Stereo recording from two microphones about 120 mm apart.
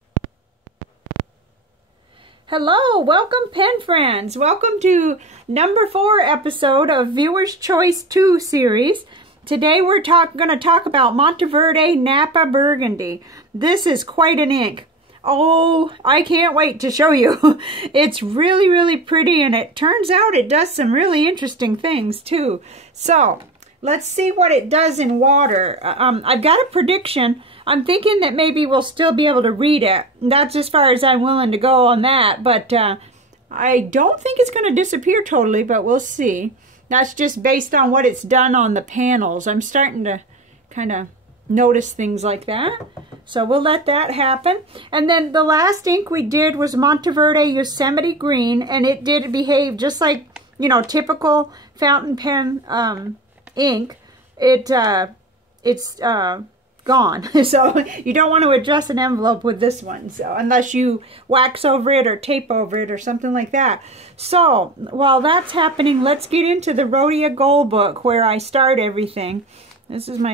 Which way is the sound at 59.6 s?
90° right.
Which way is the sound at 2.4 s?
45° right (ahead or behind).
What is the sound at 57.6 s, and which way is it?
Speech, 90° right.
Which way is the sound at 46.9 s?
35° right (ahead or behind).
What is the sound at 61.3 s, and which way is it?
Speech, 50° right (ahead or behind).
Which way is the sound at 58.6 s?
35° right (ahead or behind).